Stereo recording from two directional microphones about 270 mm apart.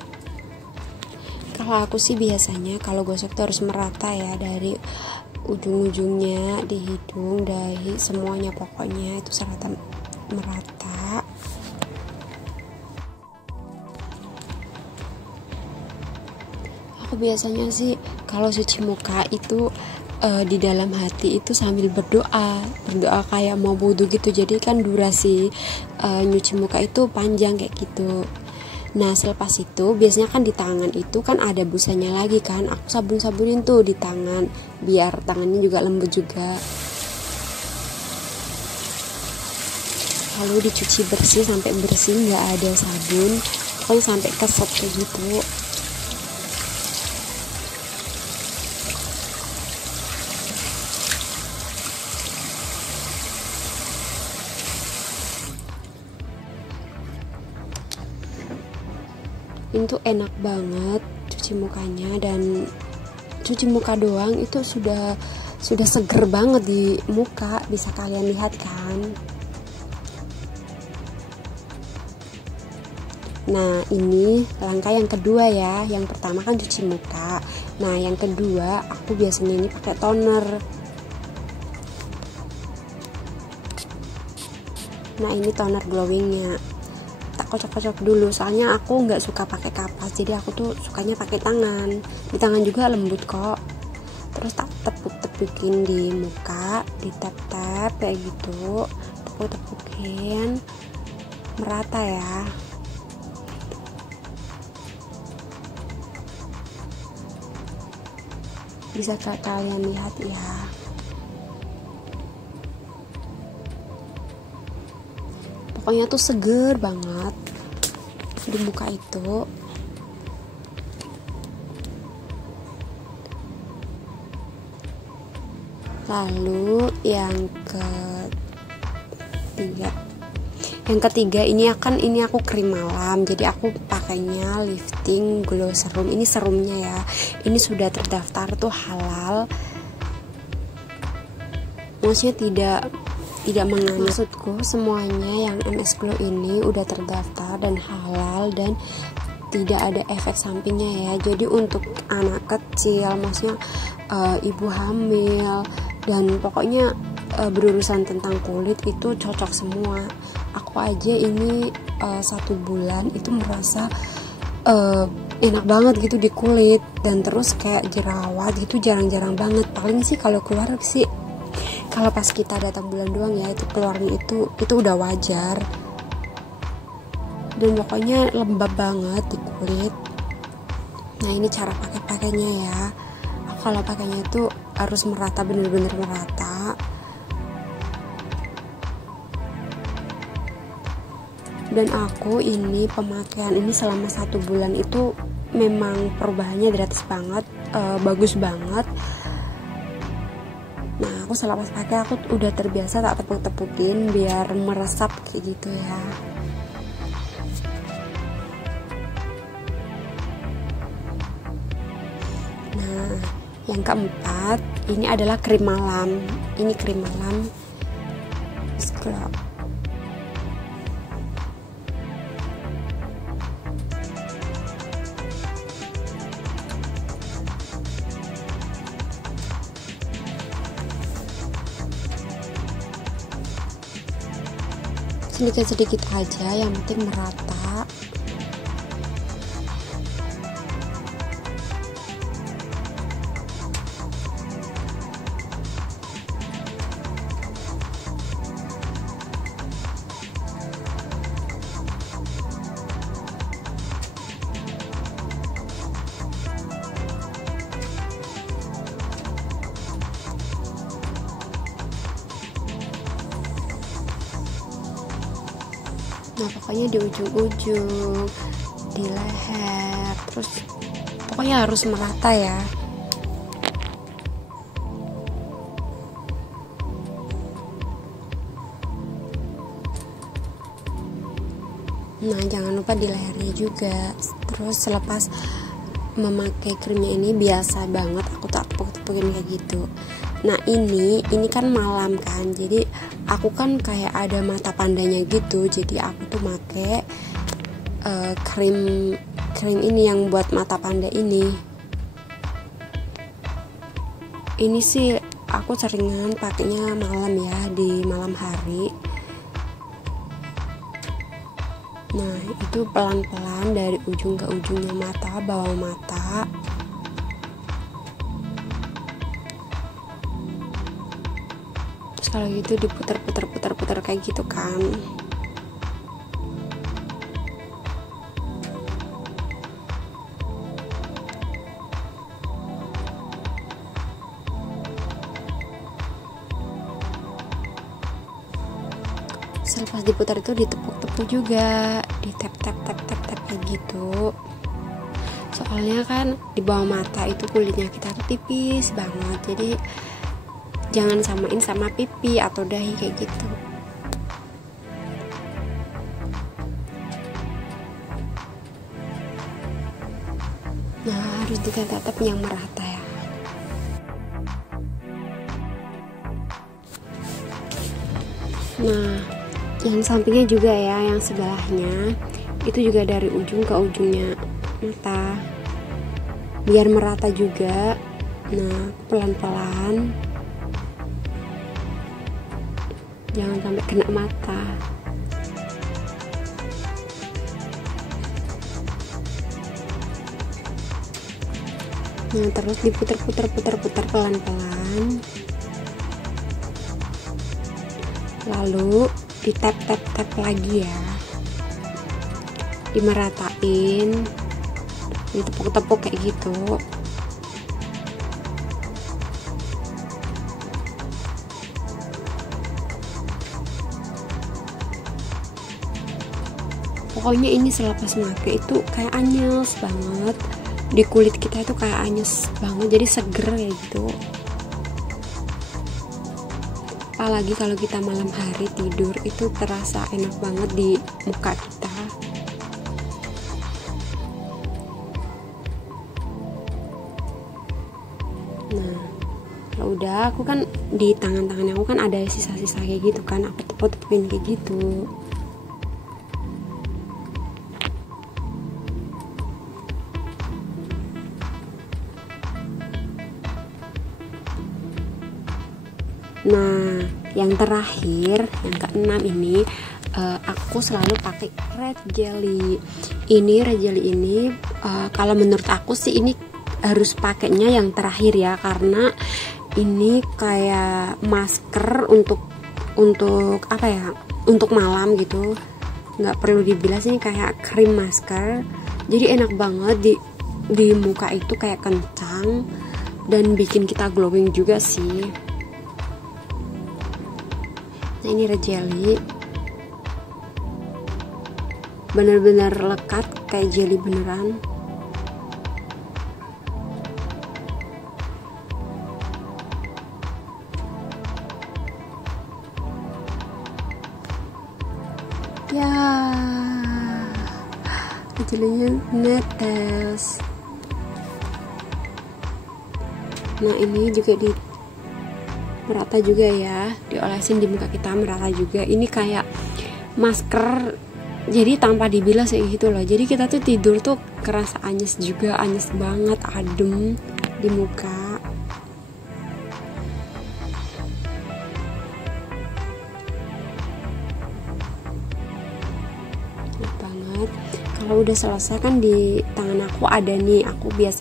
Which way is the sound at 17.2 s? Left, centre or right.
Centre.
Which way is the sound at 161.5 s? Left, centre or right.
Centre.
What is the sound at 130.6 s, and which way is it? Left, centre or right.
A woman's voice, centre.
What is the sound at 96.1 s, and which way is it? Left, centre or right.
Speech, centre.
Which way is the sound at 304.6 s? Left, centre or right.
Centre.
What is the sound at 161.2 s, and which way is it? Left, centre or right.
Music, centre.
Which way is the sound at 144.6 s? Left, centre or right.
Centre.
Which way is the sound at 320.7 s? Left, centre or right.
Centre.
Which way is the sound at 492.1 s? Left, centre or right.
Centre.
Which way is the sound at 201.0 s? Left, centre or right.
Centre.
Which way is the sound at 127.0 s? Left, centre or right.
Centre.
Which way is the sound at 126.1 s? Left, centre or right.
Centre.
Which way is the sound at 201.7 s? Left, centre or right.
Centre.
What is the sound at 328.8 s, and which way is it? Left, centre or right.
Music, centre.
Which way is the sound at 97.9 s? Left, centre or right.
Centre.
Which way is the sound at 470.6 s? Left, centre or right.
Centre.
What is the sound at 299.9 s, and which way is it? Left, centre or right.
Speech, centre.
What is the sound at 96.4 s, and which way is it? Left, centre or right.
Speech, centre.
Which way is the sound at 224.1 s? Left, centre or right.
Centre.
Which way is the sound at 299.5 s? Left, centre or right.
Centre.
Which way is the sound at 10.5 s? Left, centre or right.
Centre.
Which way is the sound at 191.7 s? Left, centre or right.
Centre.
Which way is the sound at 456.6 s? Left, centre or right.
Centre.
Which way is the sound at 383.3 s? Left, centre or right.
Centre.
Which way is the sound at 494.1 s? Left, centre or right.
Centre.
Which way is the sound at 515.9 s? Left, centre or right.
Centre.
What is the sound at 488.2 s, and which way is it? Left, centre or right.
Speech, centre.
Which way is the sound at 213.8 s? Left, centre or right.
Centre.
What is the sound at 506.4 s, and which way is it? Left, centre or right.
Music, centre.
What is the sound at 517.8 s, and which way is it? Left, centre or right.
A woman's voice, centre.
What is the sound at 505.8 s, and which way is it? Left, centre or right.
A woman's voice, centre.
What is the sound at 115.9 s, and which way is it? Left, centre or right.
Speech, centre.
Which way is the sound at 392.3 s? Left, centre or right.
Centre.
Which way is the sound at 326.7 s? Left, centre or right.
Centre.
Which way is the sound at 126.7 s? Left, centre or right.
Centre.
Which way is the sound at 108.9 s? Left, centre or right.
Centre.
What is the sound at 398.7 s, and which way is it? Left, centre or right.
Speech, centre.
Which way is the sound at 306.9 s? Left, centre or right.
Centre.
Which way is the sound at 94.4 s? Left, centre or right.
Centre.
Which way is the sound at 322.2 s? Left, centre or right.
Centre.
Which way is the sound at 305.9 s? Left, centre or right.
Centre.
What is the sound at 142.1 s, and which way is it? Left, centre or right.
Speech, centre.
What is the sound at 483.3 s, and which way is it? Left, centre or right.
Speech, centre.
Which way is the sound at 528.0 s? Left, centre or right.
Centre.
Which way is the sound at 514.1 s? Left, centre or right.
Centre.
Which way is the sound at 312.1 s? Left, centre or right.
Centre.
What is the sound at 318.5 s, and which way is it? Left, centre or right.
Music, centre.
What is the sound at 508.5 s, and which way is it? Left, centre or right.
A woman's voice, centre.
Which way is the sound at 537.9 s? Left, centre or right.
Centre.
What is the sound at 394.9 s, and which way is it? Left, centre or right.
Speech, centre.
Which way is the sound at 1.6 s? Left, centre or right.
Centre.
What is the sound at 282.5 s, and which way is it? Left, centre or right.
Speech, centre.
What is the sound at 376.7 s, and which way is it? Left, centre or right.
Speech, centre.